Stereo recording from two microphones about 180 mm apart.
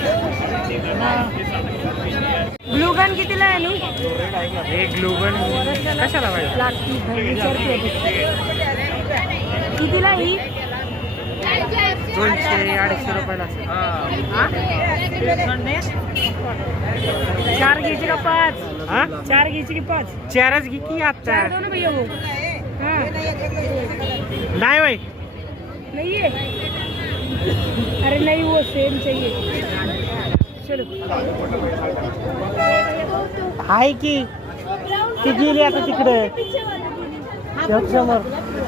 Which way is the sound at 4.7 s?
15° right (ahead or behind).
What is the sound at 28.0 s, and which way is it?
Speech, 45° right (ahead or behind).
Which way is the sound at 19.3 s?
40° right (ahead or behind).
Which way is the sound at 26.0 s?
60° right (ahead or behind).